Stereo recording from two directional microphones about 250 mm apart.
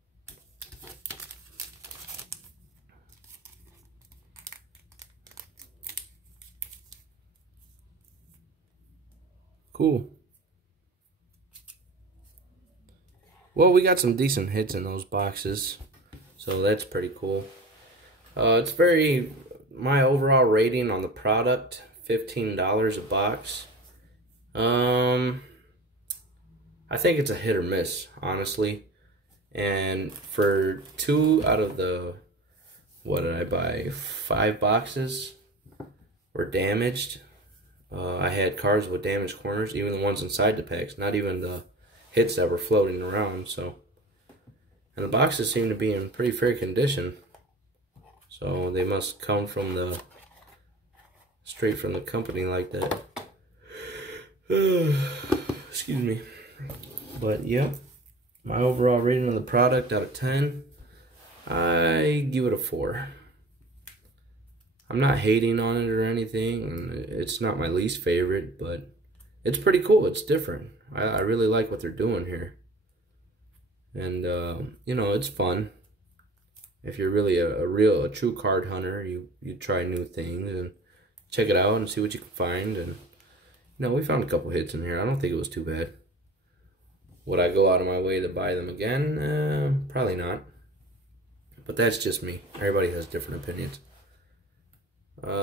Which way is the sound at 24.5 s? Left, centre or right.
Right.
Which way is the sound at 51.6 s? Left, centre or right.
Right.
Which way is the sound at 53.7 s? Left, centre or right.
Right.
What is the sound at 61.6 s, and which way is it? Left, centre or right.
Speech, right.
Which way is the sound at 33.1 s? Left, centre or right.
Right.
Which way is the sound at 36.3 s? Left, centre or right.
Right.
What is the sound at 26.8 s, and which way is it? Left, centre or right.
Speech, right.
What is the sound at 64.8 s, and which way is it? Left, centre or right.
Speech, right.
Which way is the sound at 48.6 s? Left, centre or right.
Right.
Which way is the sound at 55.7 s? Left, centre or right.
Right.